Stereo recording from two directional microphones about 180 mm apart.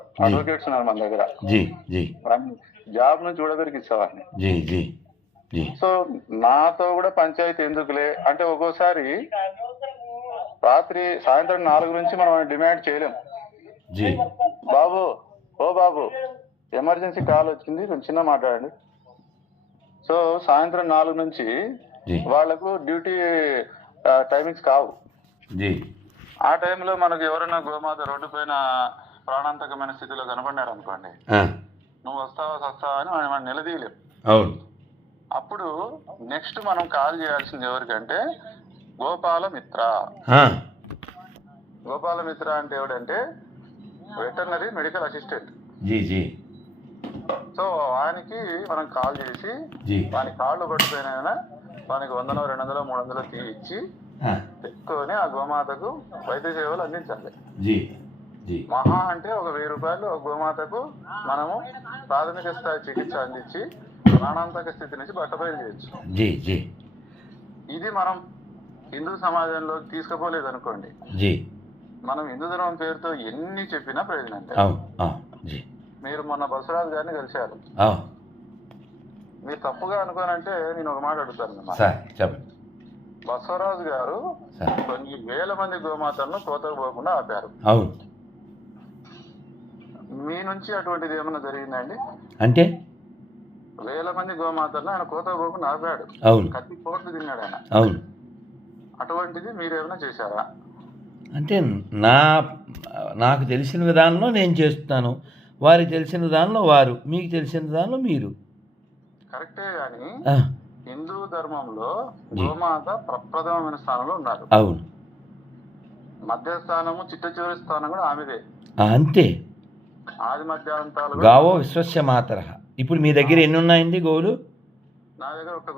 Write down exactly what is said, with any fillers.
Advocates ఉన్నారు మన దగ్గర. జీ జీ జాబ్ నుంచి కూడా దగ్గరికి ఇచ్చేవాడిని. జీ జీ జీ సో నాతో కూడా పంచాయతీ ఎందుకులే అంటే ఒక్కోసారి రాత్రి సాయంత్రం నాలుగు నుంచి మనం డిమాండ్ చేయలేం. జీ బాబు ఓ బాబు ఎమర్జెన్సీ కాల్ వచ్చింది కొంచెం చిన్న మాట్లాడండి. సో సాయంత్రం నాలుగు నుంచి వాళ్ళకు డ్యూటీ టైమింగ్స్ కావు. ఆ టైంలో మనకు ఎవరైనా గోమాత రోడ్డు పైన ప్రాణాంతకమైన స్థితిలో కనపడినారు అనుకోండి, నువ్వు వస్తావా వస్తావా అని మనం మనం నిలదీయలేం. అప్పుడు నెక్స్ట్ మనం కాల్ చేయాల్సింది ఎవరికంటే గోపాలమిత్ర. గోపాలమిత్ర అంటే ఎవడంటే వెటర్నరీ మెడికల్ అసిస్టెంట్. సో వానికి మనం కాల్ చేసి వాని కాళ్ళు పడిపోయినా వానికి వందలో రెండు వందలు మూడు వందలు తీ ఇచ్చి తెచ్చుకొని ఆ గోమాతకు వైద్య సేవలు అందించాలి. మహా అంటే ఒక వెయ్యి రూపాయలు ఒక గోమాతకు మనము ప్రాథమిక స్థాయి చికిత్స అందించి ప్రాణాంతక స్థితి నుంచి బట్టబయలు చేయొచ్చు. ఇది మనం హిందూ సమాజంలో తీసుకుపోలేదు అనుకోండి, మనం హిందూ ధర్మం పేరుతో ఎన్ని చెప్పినా ప్రయోజనం లేదు. మీరు మొన్న బసవరాజు గారిని కలిశారు, మీరు తప్పుగా అనుకోనంటే నేను ఒక మాట అడుగుతాను. బసవరాజు గారు కొన్ని వేల మంది గోమాతలను కోతకు పోకుండా ఆపారు. మీ నుంచి అటువంటిది ఏమన్నా జరిగిందండి? అంటే వేల మంది గోమాతలను ఆయన కోతకు పోకుండా ఆపాడు, కత్తి కోట్లు తిన్నాడు ఆయన. అవును, అటువంటిది మీరేమైనా చేశారా? అంటే నా నాకు తెలిసిన విధానంలో నేను చేస్తున్నాను, వారికి తెలిసిన దానిలో వారు, మీకు తెలిసిన దానిలో మీరు. కరెక్టే, కానీ హిందూ ధర్మంలో గోమాత ప్రప్రథమమైన స్థానంలో ఉన్నారు. అవును, మధ్య స్థానము చిట్ట చివరి స్థానం కూడా ఆమెదే. అంతే, ఆది మధ్యాంతాలు గావో విశ్వస్య మాతరః. ఇప్పుడు మీ దగ్గర ఎన్ని ఉన్నాయండి గోవులు? నా దగ్గర ఒక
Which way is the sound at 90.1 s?
15° left (ahead or behind).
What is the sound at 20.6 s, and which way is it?
Speech, 35° left (ahead or behind).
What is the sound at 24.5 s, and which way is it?
Speech, 45° left (ahead or behind).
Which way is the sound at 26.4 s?
15° left (ahead or behind).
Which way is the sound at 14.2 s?
20° left (ahead or behind).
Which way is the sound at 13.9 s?
Centre (ahead or behind).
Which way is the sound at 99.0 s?
15° left (ahead or behind).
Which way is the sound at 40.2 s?
5° right (ahead or behind).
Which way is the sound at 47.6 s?
15° left (ahead or behind).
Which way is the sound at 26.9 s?
10° right (ahead or behind).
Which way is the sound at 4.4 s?
5° left (ahead or behind).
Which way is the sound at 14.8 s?
50° left (ahead or behind).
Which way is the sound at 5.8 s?
30° left (ahead or behind).